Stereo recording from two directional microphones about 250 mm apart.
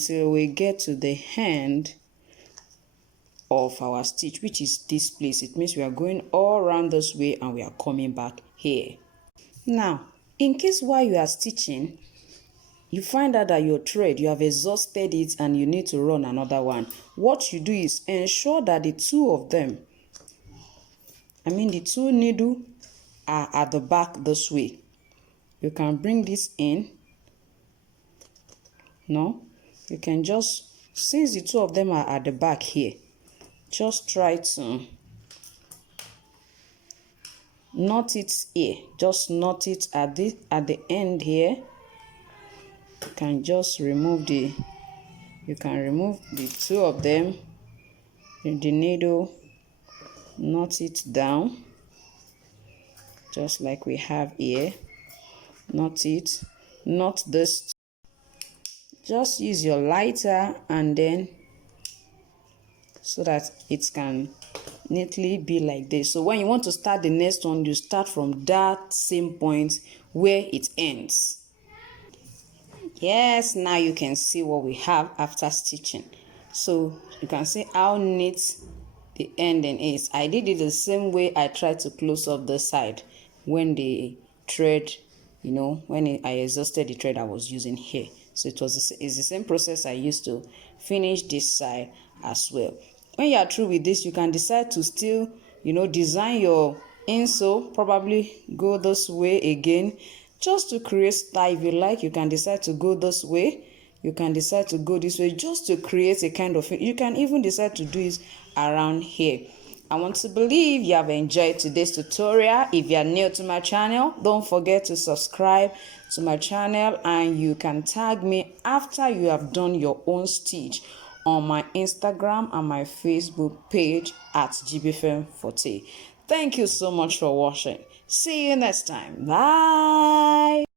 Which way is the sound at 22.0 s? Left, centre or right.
Right.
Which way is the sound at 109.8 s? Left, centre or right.
Right.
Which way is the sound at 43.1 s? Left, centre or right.
Right.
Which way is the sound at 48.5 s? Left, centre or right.
Right.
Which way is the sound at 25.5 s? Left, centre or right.
Right.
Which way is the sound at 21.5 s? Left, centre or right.
Right.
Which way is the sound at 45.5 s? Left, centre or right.
Right.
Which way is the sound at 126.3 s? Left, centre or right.
Right.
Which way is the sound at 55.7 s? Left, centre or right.
Right.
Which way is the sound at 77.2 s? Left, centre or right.
Right.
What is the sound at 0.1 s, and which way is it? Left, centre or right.
Speech, right.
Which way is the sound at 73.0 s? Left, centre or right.
Right.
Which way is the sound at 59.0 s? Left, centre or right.
Right.